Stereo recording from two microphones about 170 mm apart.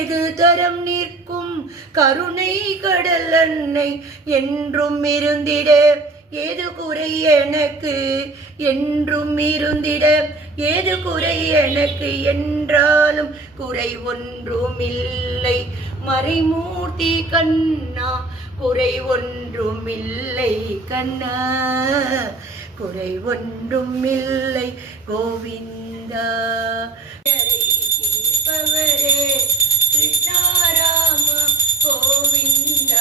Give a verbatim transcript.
தரம் நிற்கும் கருணை கடல் அன்னை என்றும் இருந்திட ஏது குறை எனக்கு என்றும் இருந்திட ஏது குறை எனக்கு என்றாலும் குறை ஒன்றும் இல்லை மறைமூர்த்தி கண்ணா குறை ஒன்றும் இல்லை கண்ணா குறை ஒன்றும் இல்லை கோவிந்தா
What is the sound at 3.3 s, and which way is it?
Speech, 15° right (ahead or behind).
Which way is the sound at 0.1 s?
20° right (ahead or behind).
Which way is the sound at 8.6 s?
15° right (ahead or behind).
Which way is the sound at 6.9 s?
15° right (ahead or behind).